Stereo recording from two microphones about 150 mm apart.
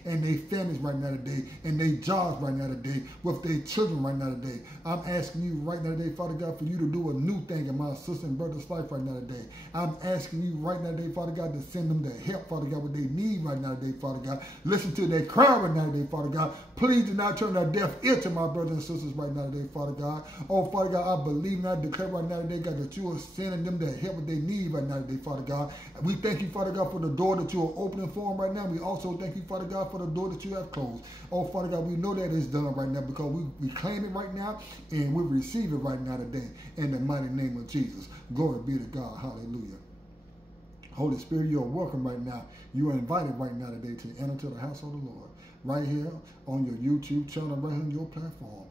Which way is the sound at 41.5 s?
20° right (ahead or behind).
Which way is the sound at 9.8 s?
20° right (ahead or behind).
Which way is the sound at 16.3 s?
20° right (ahead or behind).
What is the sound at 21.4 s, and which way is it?
Music, 20° right (ahead or behind).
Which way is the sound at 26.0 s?
20° right (ahead or behind).